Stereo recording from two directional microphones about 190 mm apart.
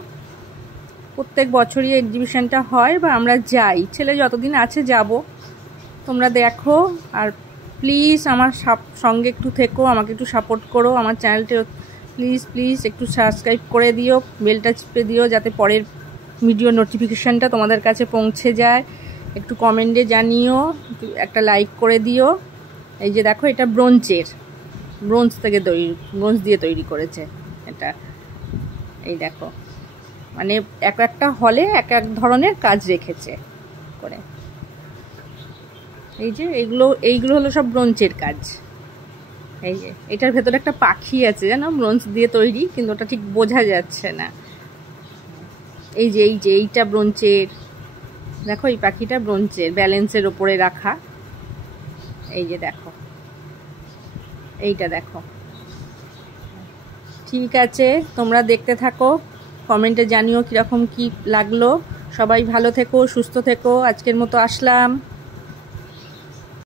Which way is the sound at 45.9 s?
15° right (ahead or behind).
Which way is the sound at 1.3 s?
15° right (ahead or behind).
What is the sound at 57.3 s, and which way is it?
A woman's voice, 20° right (ahead or behind).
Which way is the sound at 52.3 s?
10° right (ahead or behind).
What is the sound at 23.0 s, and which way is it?
A woman's voice, 15° right (ahead or behind).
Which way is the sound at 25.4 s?
15° right (ahead or behind).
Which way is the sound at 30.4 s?
15° right (ahead or behind).